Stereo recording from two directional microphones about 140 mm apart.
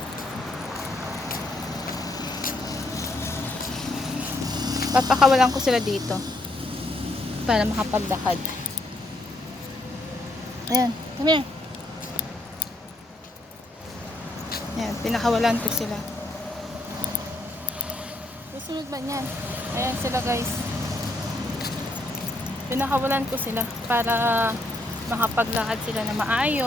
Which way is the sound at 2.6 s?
20° left (ahead or behind).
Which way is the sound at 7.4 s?
5° right (ahead or behind).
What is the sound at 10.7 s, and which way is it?
Speech, 25° right (ahead or behind).